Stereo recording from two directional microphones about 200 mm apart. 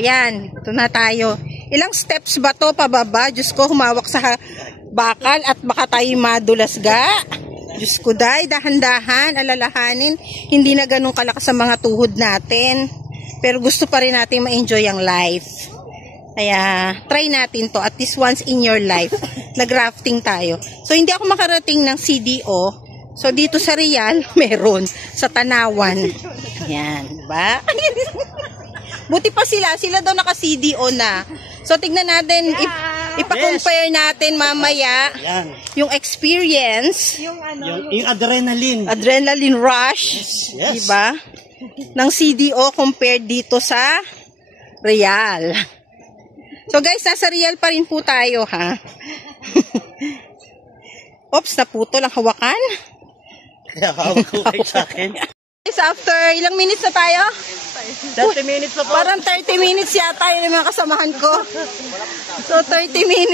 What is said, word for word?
Yan, ito na tayo. Ilang steps ba to pababa? Diyos ko, humawak sa bakal at baka tayo madulas ga. Diyos ko, day, dahan-dahan, alalahanin. Hindi na ganun kalakas sa mga tuhod natin. Pero gusto pa rin natin ma-enjoy ang life. Kaya, try natin to at least once in your life. Nag-rafting tayo. So, hindi ako makarating ng C D O. So, dito sa Real, meron. Sa Tanawan. Ayan, diba? Buti pa sila. Sila daw naka-C D O na. So, tignan natin. Yeah. Ipa-compare yes. natin mamaya Yan. yung experience. Yung, ano, yung, yung adrenaline. Adrenaline rush. Yes. Yes. Diba? Ng C D O compared dito sa Real. So, guys, nasa Real pa rin po tayo, ha? Oops, naputo lang hawakan. Kaya hawak ko kayo sa akin. After ilang minutes na tayo? thirty minutes na po. Parang thirty minutes yata yun yung mga kasamahan ko. So thirty minutes.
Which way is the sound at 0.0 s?
Centre (ahead or behind).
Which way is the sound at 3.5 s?
15° left (ahead or behind).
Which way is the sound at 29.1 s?
5° right (ahead or behind).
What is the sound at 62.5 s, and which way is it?
Speech, 10° right (ahead or behind).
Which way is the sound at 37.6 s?
15° right (ahead or behind).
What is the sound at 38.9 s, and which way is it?
Speech, centre (ahead or behind).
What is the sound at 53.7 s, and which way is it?
Speech, 15° left (ahead or behind).